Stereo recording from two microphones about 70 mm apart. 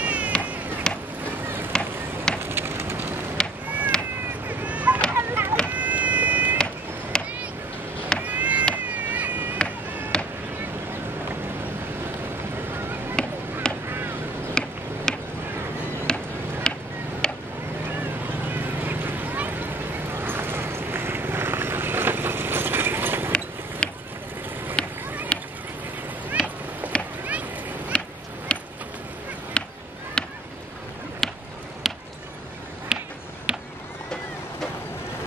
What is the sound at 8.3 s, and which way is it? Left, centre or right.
Run, right.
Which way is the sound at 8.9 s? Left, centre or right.
Right.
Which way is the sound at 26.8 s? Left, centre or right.
Right.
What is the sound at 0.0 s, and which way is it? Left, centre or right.
Run, centre.